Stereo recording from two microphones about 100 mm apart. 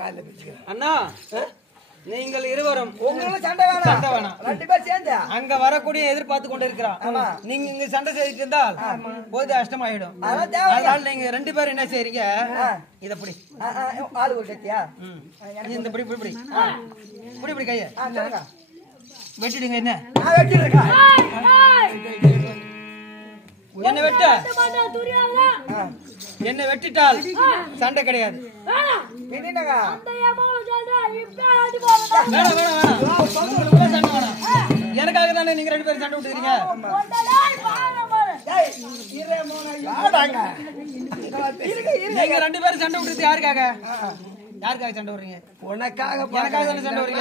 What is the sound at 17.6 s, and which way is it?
A woman's voice, 55° right (ahead or behind).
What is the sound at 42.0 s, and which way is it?
A man's voice, 90° right.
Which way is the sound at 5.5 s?
85° right.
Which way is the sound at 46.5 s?
55° right (ahead or behind).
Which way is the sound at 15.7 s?
60° right (ahead or behind).